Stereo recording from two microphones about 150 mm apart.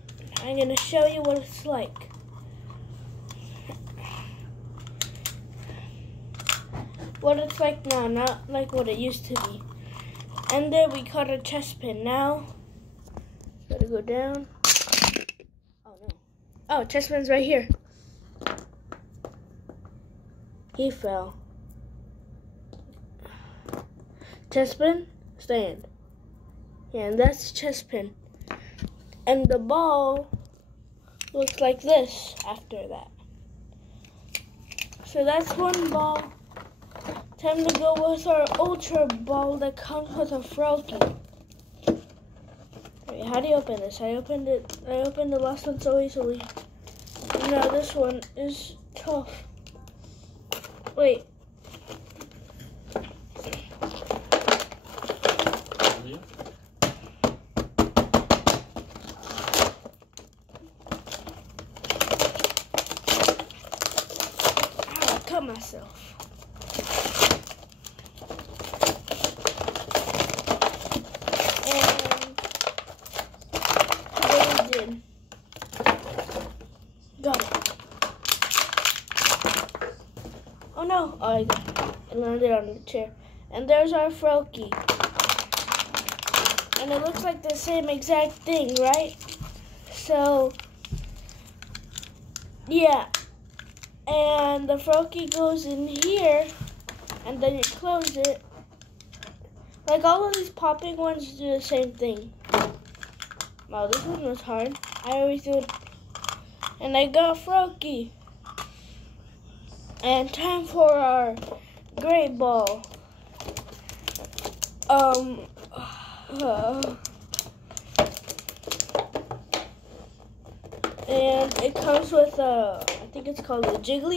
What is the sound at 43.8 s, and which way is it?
Speech, centre (ahead or behind).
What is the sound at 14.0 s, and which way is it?
Speech, 90° right.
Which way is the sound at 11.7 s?
50° left (ahead or behind).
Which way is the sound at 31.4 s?
5° right (ahead or behind).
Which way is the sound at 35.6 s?
15° left (ahead or behind).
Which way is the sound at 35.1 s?
Centre (ahead or behind).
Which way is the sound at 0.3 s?
50° left (ahead or behind).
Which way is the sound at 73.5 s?
10° left (ahead or behind).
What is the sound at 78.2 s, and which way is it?
Typewriter, 5° left (ahead or behind).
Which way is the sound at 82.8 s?
Centre (ahead or behind).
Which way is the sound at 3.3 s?
50° left (ahead or behind).